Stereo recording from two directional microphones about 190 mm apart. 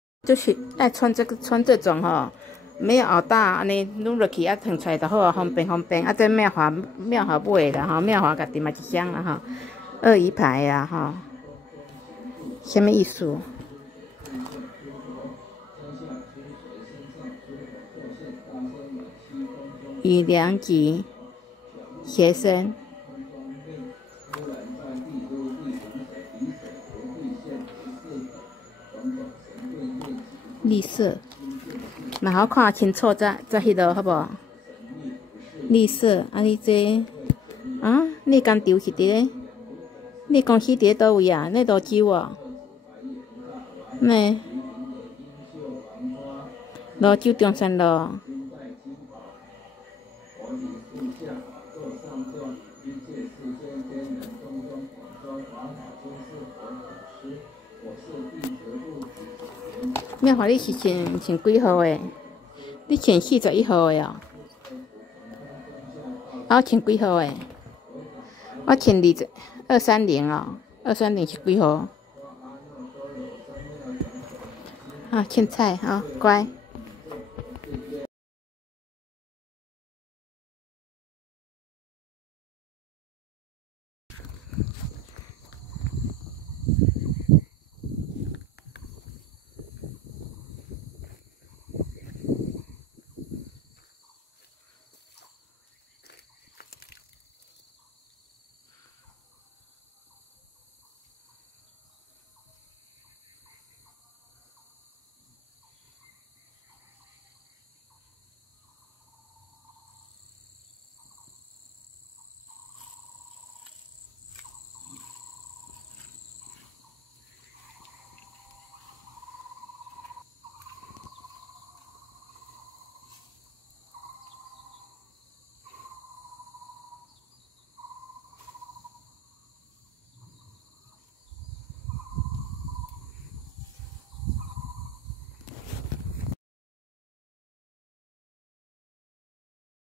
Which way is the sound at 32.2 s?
15° left (ahead or behind).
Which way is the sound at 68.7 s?
20° left (ahead or behind).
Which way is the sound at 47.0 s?
25° left (ahead or behind).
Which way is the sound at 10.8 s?
Centre (ahead or behind).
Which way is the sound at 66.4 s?
20° left (ahead or behind).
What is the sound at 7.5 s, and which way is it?
Speech, 5° right (ahead or behind).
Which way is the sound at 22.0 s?
20° left (ahead or behind).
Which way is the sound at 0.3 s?
15° left (ahead or behind).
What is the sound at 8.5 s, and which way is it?
Speech, 5° left (ahead or behind).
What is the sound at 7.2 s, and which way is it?
A woman's voice, 20° left (ahead or behind).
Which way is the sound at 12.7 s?
10° left (ahead or behind).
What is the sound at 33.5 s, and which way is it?
A woman's voice, 10° right (ahead or behind).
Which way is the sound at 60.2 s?
25° left (ahead or behind).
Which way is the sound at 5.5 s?
5° left (ahead or behind).